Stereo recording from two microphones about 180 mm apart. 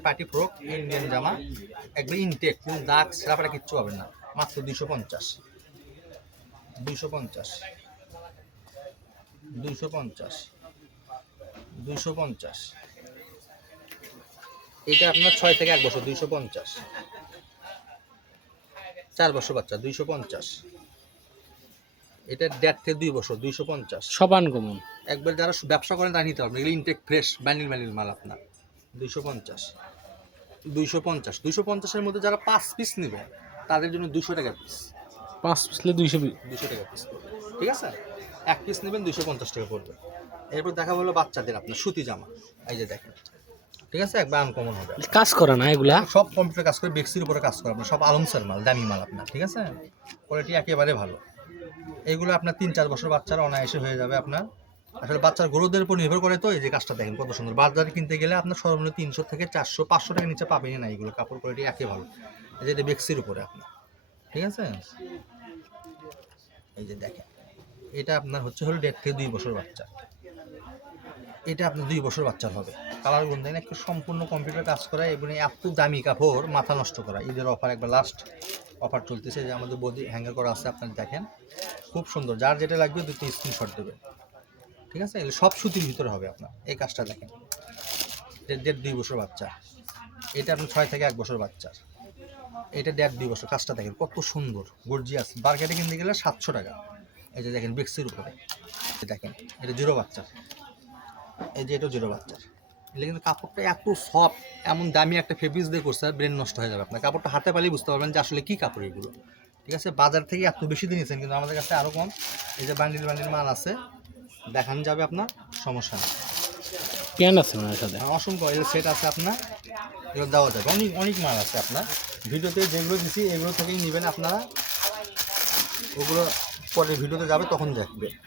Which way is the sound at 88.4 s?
60° right (ahead or behind).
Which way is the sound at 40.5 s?
30° right (ahead or behind).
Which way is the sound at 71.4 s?
60° right (ahead or behind).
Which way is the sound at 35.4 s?
10° right (ahead or behind).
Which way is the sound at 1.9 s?
50° right (ahead or behind).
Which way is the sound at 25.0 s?
65° right (ahead or behind).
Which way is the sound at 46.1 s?
75° right (ahead or behind).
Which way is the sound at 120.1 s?
50° right (ahead or behind).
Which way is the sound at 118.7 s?
50° right (ahead or behind).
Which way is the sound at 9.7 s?
55° right (ahead or behind).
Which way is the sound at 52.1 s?
65° right (ahead or behind).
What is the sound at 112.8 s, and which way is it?
Speech, 60° right (ahead or behind).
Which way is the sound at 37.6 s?
45° right (ahead or behind).